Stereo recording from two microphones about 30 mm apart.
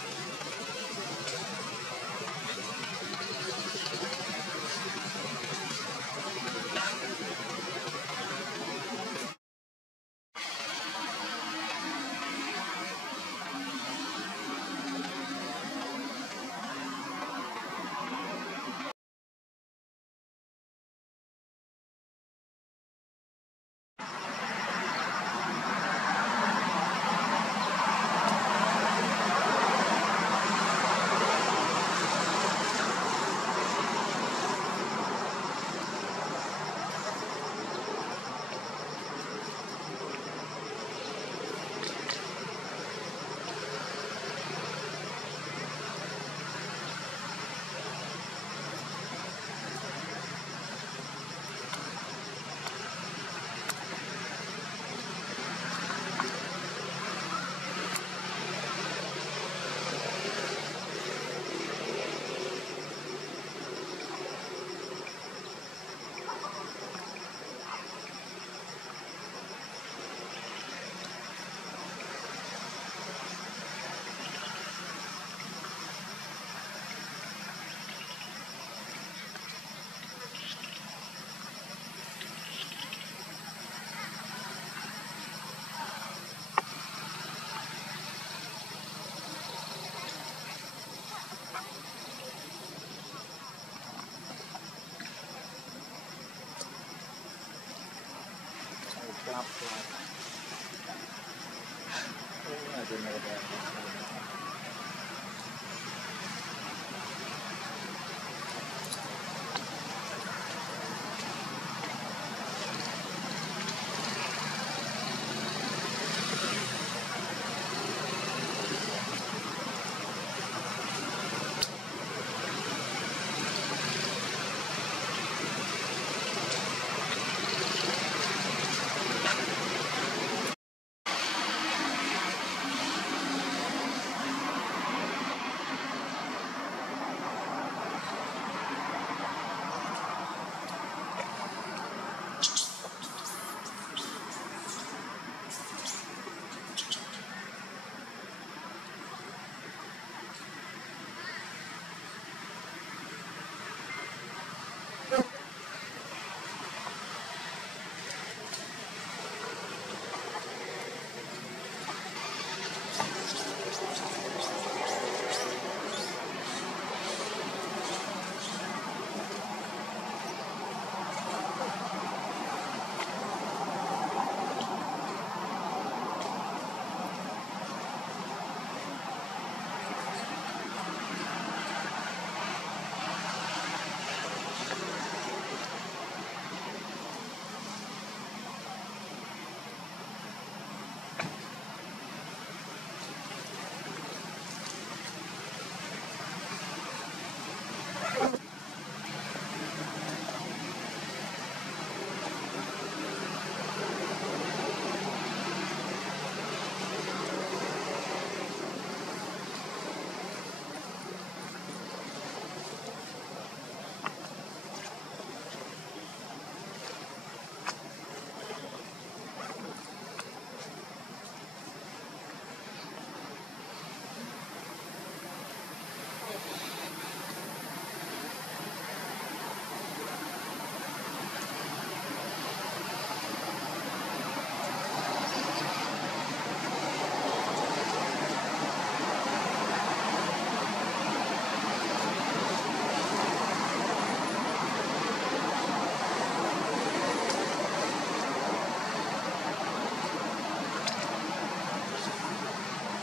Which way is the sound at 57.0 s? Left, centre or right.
Left.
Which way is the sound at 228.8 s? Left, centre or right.
Centre.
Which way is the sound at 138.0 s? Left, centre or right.
Centre.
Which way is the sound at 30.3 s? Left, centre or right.
Left.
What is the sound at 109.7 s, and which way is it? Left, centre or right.
Vehicle, centre.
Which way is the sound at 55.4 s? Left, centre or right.
Centre.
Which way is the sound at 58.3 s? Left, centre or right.
Centre.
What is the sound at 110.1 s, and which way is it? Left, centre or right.
Vehicle, centre.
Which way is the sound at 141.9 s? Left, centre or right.
Centre.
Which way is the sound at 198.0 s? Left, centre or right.
Centre.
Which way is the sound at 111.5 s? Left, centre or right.
Centre.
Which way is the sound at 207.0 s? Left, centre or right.
Centre.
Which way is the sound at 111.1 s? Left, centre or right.
Centre.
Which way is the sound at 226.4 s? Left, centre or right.
Centre.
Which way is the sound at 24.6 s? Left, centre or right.
Centre.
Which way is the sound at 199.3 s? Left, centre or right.
Centre.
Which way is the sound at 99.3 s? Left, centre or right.
Centre.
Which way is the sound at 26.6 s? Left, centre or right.
Centre.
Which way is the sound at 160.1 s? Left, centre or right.
Centre.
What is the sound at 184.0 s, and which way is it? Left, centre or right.
Vehicle, centre.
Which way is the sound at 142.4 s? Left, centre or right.
Centre.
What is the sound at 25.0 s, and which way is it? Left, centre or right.
Vehicle, centre.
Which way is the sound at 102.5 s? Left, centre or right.
Centre.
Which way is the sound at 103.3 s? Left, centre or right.
Centre.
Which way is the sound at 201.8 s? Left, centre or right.
Centre.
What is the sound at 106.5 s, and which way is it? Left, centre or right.
Vehicle, centre.